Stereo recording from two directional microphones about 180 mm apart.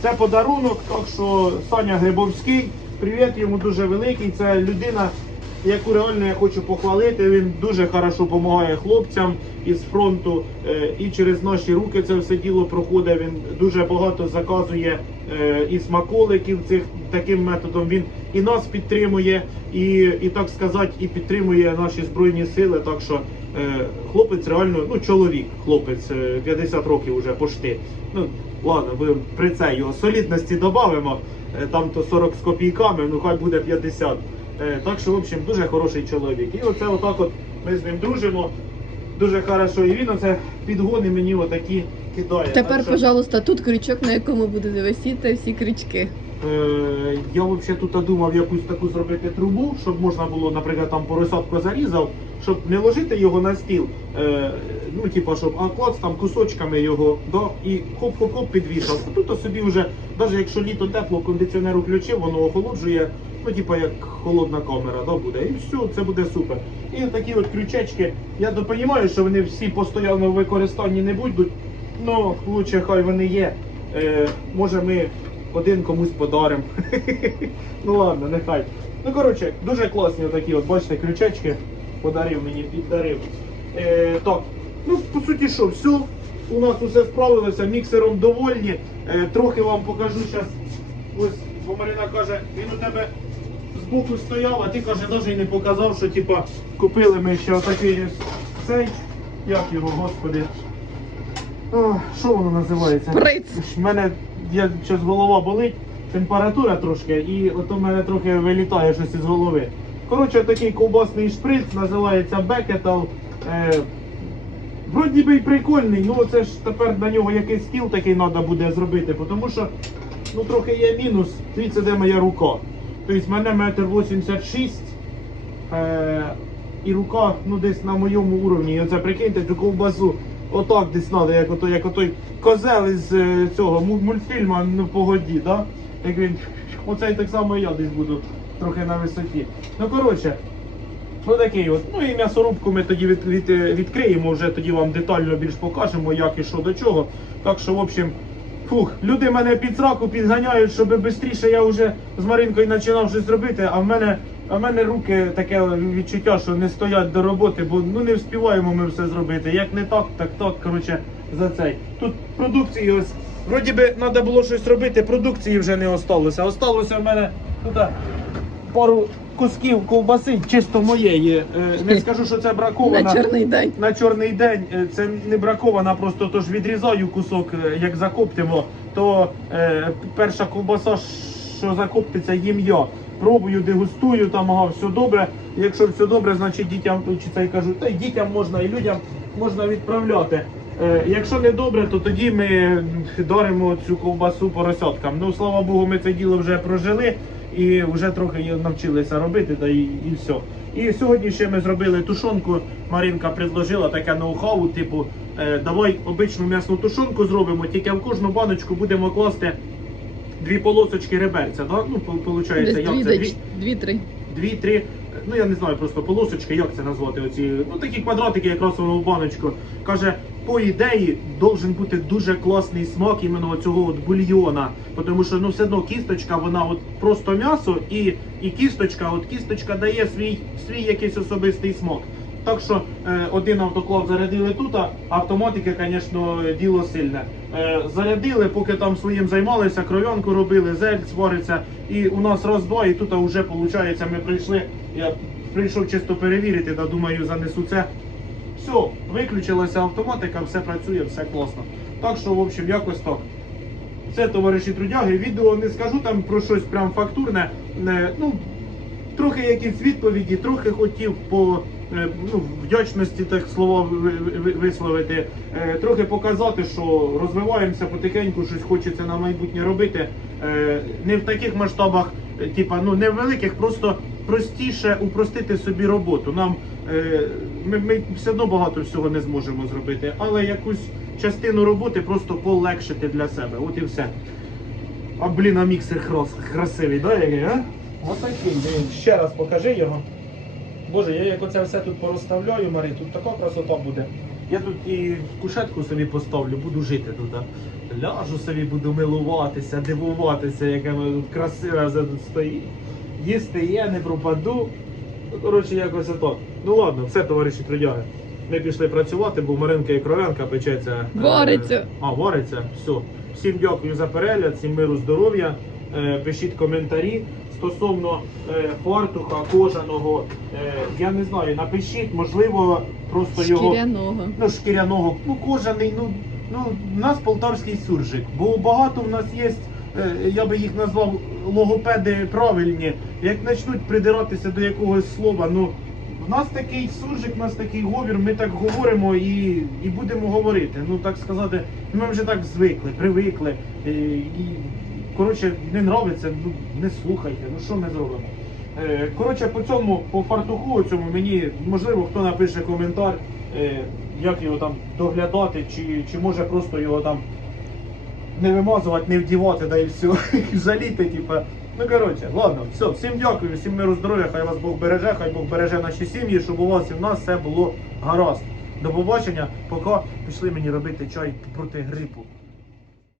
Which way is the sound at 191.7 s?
Centre (ahead or behind).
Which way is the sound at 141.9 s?
5° left (ahead or behind).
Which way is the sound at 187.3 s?
20° right (ahead or behind).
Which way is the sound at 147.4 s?
10° left (ahead or behind).